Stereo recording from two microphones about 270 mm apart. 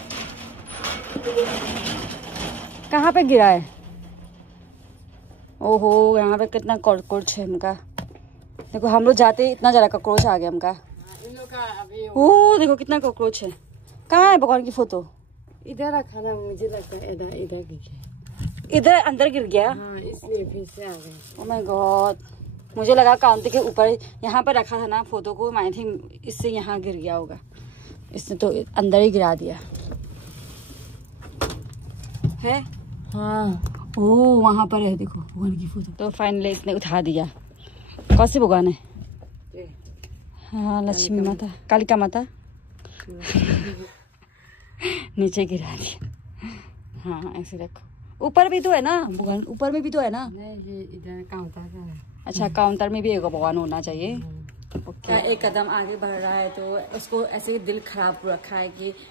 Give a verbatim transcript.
कहाँ पे गिरा है? ओहो, यहाँ पे कितना कॉकरोच है हमका। देखो हम लोग जाते इतना ज़्यादा कॉकरोच आ गया हमका। ओह देखो कितना कॉकरोच है। कहाँ है भगवान की फोटो? इधर रखा था, मुझे लगता है इधर इधर गिर गया। इधर अंदर गिर गया? हाँ, इसलिए फिर से आ गया। ओह माय गॉड, मुझे लगा काउंटर के ऊपर यहाँ पर रखा था ना फोटो को, आई थिंक इससे यहाँ गिर गया होगा। इसने तो अंदर ही गिरा दिया है। हाँ, ओह वहाँ पर है देखो भगवान की फोटो। तो फाइनली इसने उठा दिया। कौन सी भगवान है? हाँ, लक्ष्मी माता, कालिका माता। नीचे गिरा दिया। हाँ ऐसे रखो। ऊपर भी तो है ना भगवान, ऊपर में भी तो है ना? नहीं, ये इधर काउंटर का है। अच्छा, काउंटर में भी एक भगवान होना चाहिए। okay. एक कदम आगे बढ़ रहा है तो उसको ऐसे दिल खराब रखा है कि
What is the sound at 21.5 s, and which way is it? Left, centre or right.
A woman's voice, centre.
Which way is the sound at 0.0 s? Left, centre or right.
Centre.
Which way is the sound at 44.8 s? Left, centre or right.
Centre.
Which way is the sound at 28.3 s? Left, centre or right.
Centre.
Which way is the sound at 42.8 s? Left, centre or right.
Centre.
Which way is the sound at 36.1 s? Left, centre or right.
Centre.